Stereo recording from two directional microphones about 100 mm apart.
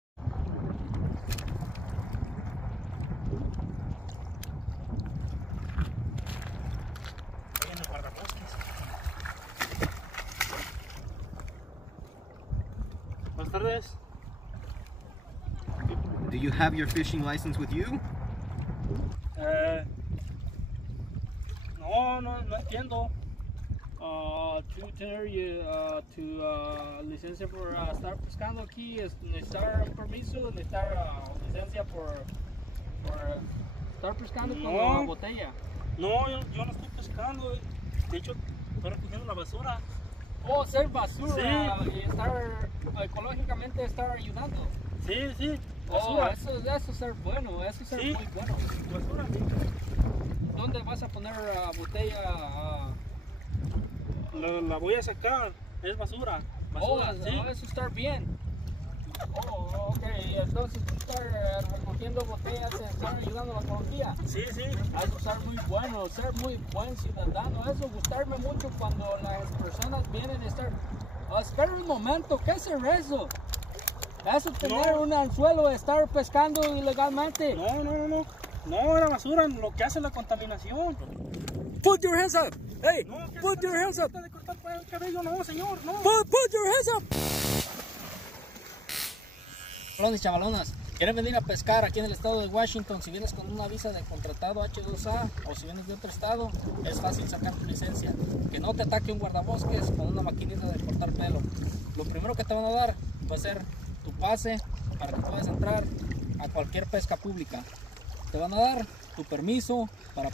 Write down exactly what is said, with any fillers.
Buenas tardes. Do you have your fishing license with you? Uh, no, no, no entiendo. Uh, to tener uh, to uh, licencia por uh, estar pescando aquí es necesitar permiso, necesitar uh, licencia por, por estar pescando no, con la botella. No, yo, yo no estoy pescando. De hecho, estoy recogiendo la basura. Oh, ser basura sí. Y estar ecológicamente estar ayudando. Sí, sí. Oh, eso, eso es ser bueno, eso es ser sí. Muy bueno. Basura, sí. ¿Dónde vas a poner la uh, botella? Uh, La, la voy a sacar, es basura. basura oh, ¿sí? Oh, eso está bien. Oh, ok, entonces estar recogiendo botellas, estar ayudando a la ecología. Sí, sí. Eso es ser muy bueno, ser muy buen ciudadano. Eso gustarme mucho cuando las personas vienen a estar. Oh, espera un momento, ¿qué es eso? Eso tener no. Un anzuelo, estar pescando ilegalmente. No, no, no, no. No, era basura, lo que hace la contaminación. Put your hands up! Hey! No, put your hands up! De cortar el cabello, no, señor, no. Put, put your hands up! Hola, chavalonas. ¿Quieren venir a pescar aquí en el estado de Washington? Si vienes con una visa de contratado H dos A o si vienes de otro estado, es fácil sacar tu licencia. Que no te ataque un guardabosques con una maquinita de cortar pelo. Lo primero que te van a dar va a ser tu pase para que puedas entrar a cualquier pesca pública. Te van a dar tu permiso para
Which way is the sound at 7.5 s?
25° left (ahead or behind).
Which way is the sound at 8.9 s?
10° left (ahead or behind).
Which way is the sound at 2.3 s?
10° left (ahead or behind).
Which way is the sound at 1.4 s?
10° left (ahead or behind).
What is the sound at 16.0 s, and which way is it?
Speech, centre (ahead or behind).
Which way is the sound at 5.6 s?
10° right (ahead or behind).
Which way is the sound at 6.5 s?
5° left (ahead or behind).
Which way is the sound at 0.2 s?
Centre (ahead or behind).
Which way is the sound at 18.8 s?
5° left (ahead or behind).